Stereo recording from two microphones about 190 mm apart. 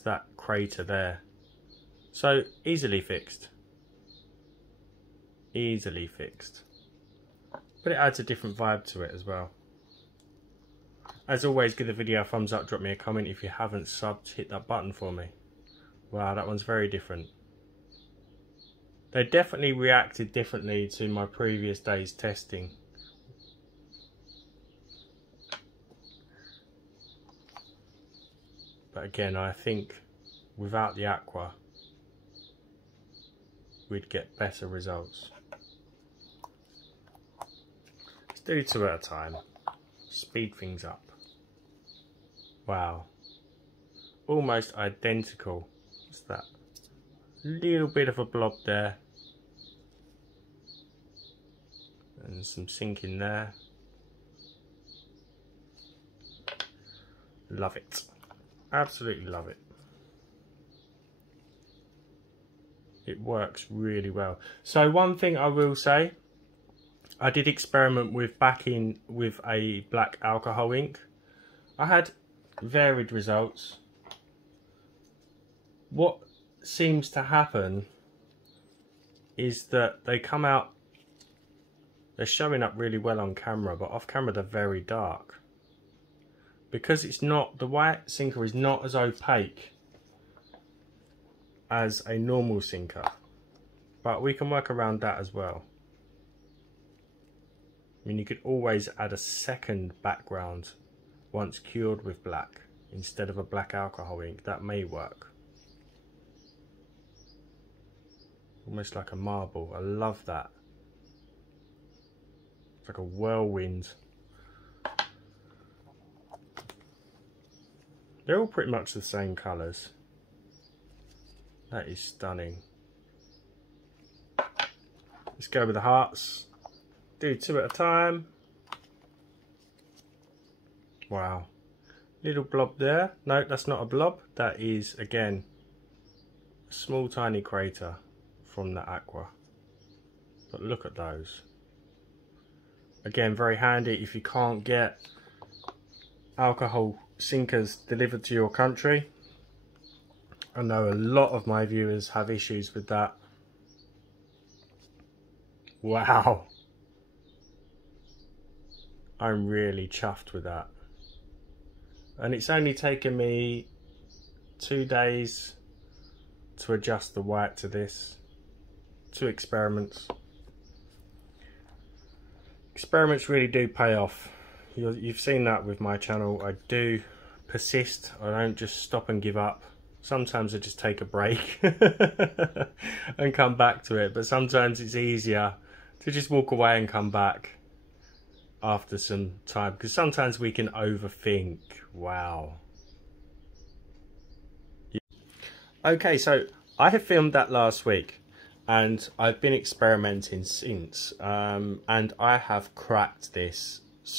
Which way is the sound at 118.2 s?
10° right (ahead or behind).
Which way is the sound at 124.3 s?
35° right (ahead or behind).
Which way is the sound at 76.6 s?
30° right (ahead or behind).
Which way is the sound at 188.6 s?
10° right (ahead or behind).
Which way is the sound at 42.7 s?
10° right (ahead or behind).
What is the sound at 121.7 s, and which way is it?
Speech, 10° right (ahead or behind).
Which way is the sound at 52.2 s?
10° right (ahead or behind).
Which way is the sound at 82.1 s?
10° right (ahead or behind).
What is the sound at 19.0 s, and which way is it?
Speech, 10° right (ahead or behind).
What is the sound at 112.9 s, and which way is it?
Speech, 10° right (ahead or behind).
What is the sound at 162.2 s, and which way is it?
Speech, 15° right (ahead or behind).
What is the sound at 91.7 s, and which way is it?
Speech, 15° right (ahead or behind).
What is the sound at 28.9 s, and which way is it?
Speech, 10° right (ahead or behind).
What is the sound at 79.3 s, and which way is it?
Speech, 10° right (ahead or behind).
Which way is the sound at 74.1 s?
50° right (ahead or behind).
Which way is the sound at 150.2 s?
15° right (ahead or behind).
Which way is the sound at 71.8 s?
25° right (ahead or behind).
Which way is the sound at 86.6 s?
10° right (ahead or behind).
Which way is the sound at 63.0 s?
10° right (ahead or behind).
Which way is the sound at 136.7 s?
10° right (ahead or behind).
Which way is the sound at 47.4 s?
10° right (ahead or behind).